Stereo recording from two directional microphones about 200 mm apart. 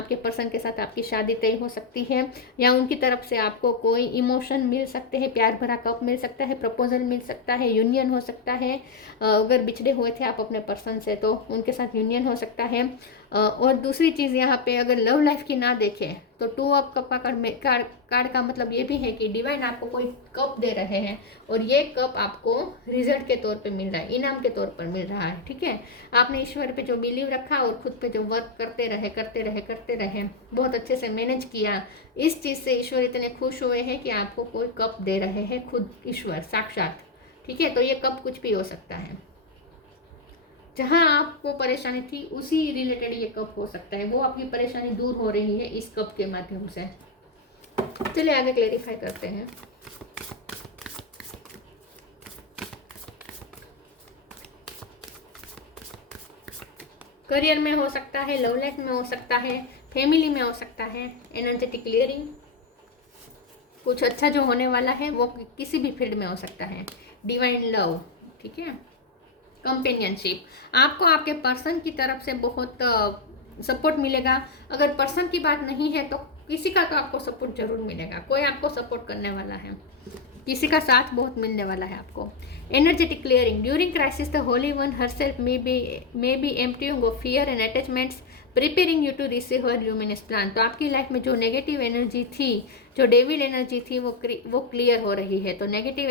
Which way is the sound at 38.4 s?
50° left (ahead or behind).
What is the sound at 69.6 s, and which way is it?
A woman's voice, 55° left (ahead or behind).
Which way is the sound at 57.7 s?
45° left (ahead or behind).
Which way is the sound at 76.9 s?
55° left (ahead or behind).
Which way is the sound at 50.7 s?
Centre (ahead or behind).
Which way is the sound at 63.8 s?
50° left (ahead or behind).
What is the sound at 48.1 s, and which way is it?
A woman's voice, 55° left (ahead or behind).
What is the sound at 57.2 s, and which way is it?
Speech, 50° left (ahead or behind).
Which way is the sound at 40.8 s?
50° left (ahead or behind).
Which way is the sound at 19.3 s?
55° left (ahead or behind).